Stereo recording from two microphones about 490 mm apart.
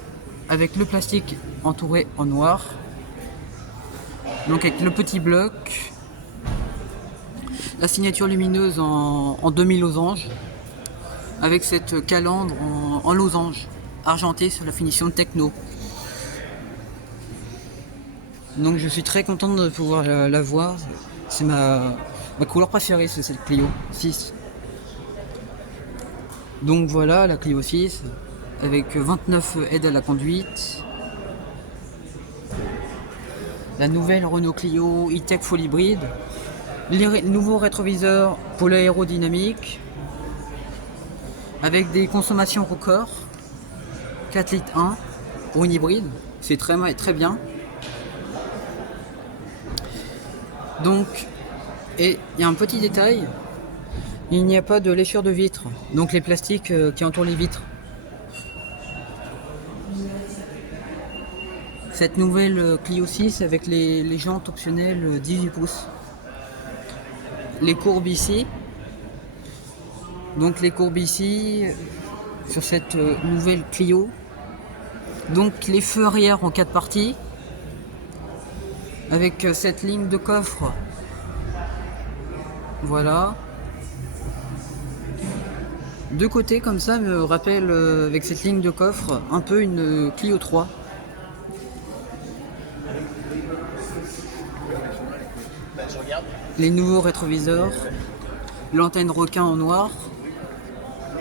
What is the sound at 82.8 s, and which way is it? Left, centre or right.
Speech, left.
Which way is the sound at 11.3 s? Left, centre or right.
Left.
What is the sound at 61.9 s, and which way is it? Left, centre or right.
Speech, left.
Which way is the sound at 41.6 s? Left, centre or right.
Left.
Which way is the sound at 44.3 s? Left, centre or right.
Left.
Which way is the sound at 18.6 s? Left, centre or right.
Left.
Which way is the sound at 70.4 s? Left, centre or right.
Left.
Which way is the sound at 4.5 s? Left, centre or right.
Left.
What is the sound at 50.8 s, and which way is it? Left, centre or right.
Speech, left.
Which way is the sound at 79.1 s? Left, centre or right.
Left.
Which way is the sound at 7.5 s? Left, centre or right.
Left.